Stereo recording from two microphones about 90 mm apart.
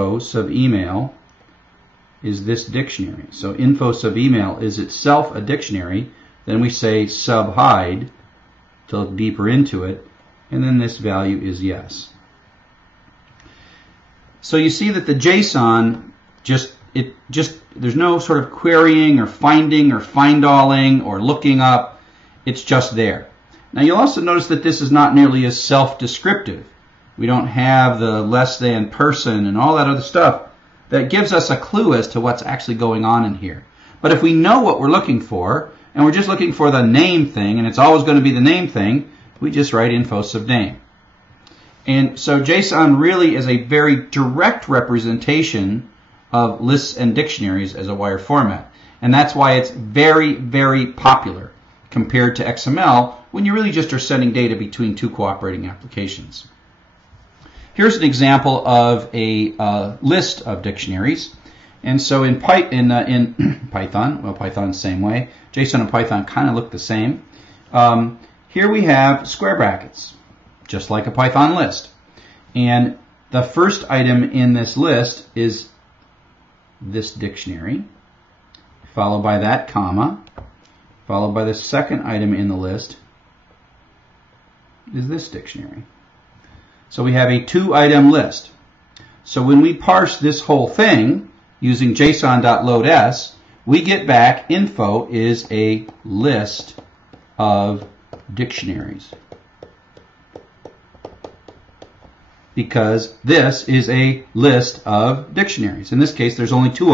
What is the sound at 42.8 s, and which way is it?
Speech, centre (ahead or behind).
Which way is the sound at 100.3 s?
5° left (ahead or behind).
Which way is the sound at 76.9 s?
15° right (ahead or behind).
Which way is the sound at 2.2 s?
15° right (ahead or behind).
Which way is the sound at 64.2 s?
5° right (ahead or behind).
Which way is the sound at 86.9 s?
15° right (ahead or behind).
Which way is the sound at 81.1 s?
15° right (ahead or behind).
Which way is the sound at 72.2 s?
15° right (ahead or behind).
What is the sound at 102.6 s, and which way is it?
Speech, 10° right (ahead or behind).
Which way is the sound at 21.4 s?
Centre (ahead or behind).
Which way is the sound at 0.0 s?
15° right (ahead or behind).